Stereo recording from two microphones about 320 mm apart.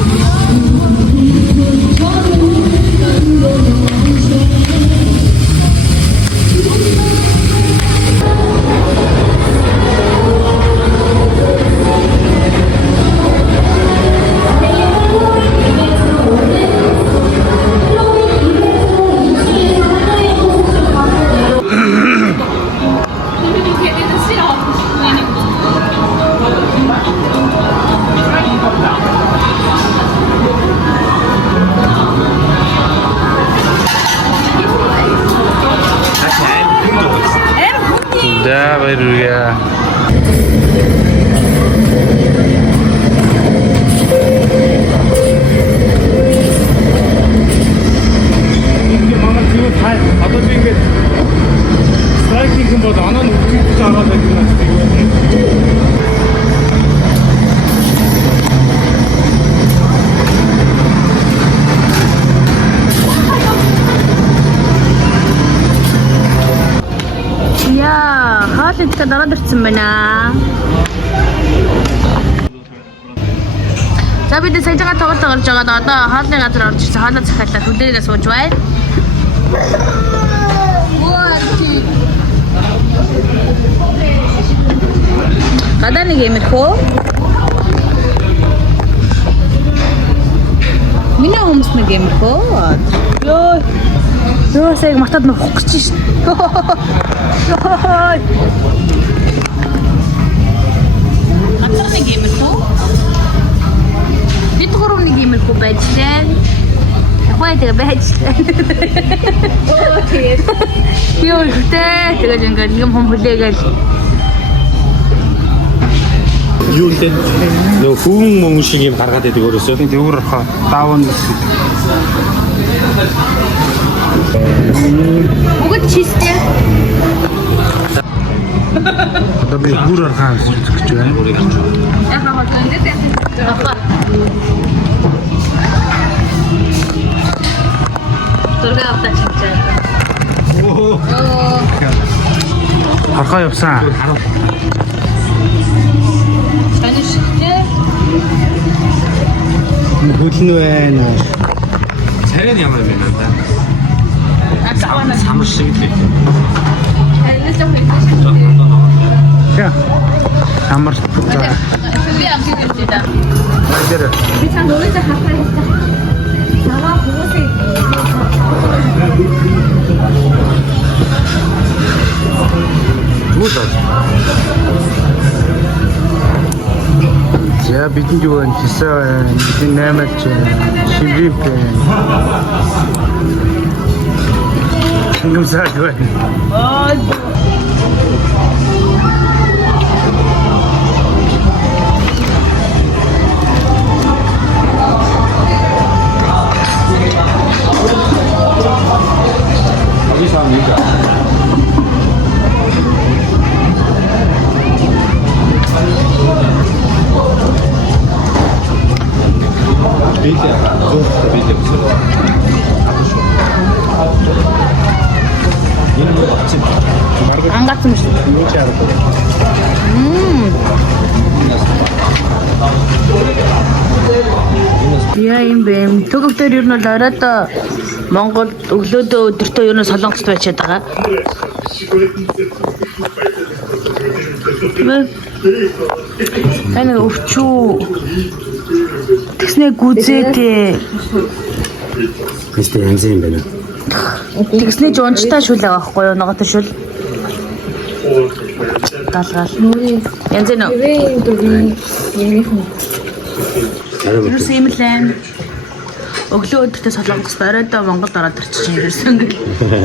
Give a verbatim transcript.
जा भाई रुक गया। 진짜 날아들었습니다. Tapi di saya cakap tahu tak cakap tahu tak hat ni kata orang cakap hat cakap tak tu dia so cuai. Kada ni game ko? Mina homes na game ko. Yo. Yo saya matad na hukchis. Atar ni game ko? Dito ko rin ni-game ko badge din. Ako ay taga badge din. Oo, okay. Yun, kute. Taga dyan ka. Hindi ka mahambuligan. 이혼 때 너 후흥몽식이 바라가 되고 그랬어? 근데 오르카 다원 뭐가 치스야? Tapi burar kan kecil ya. Ya kalau lanjut ya. Surga apa cinta? Oh. Oh. 가까이 없어. 아니 쉽지? 무슨왜 나? 세련이 아마 되는데. 아, 사무실 사무실 밑에. Ya, nomor sepuluh. Tapi aku tidak. Belajar. Bisa dulu cakap apa? Sama aku sih. Mudah. Ya, bikin jualan kisah, bikin nama cibip. Enggak usah jual. Oh. 안 같으면 음. Я юм бэ. Төгөвдөр юу нь дараад Монгол өглөөдөө өдөртөө юу нь солонгост байчаад байгаа. Таны өвчүү тэгснэ гүзээтэй. Хэвээ янз юм байна. Тэгснэ жончтой шүл байгаа байхгүй юу? Ноготой шүл. Галгал. Янз нь. Юусэн юм лээ. Өглөө өдөртөө солонгост оройдоо Монгол ороод ирчихсэн юм.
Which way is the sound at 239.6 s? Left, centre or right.
Centre.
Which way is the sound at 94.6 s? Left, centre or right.
Centre.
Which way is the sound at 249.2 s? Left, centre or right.
Centre.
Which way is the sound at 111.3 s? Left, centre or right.
Centre.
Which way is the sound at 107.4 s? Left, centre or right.
Centre.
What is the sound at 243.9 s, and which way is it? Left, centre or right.
A woman's voice, centre.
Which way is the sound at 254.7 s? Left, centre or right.
Centre.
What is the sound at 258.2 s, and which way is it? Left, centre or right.
A woman's voice, centre.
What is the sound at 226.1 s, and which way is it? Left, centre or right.
Speech, centre.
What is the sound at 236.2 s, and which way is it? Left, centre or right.
Speech, centre.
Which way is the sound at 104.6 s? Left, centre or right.
Centre.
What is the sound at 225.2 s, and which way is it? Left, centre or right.
Speech, right.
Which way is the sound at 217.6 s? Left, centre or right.
Centre.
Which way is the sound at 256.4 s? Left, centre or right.
Centre.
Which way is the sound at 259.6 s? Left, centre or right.
Right.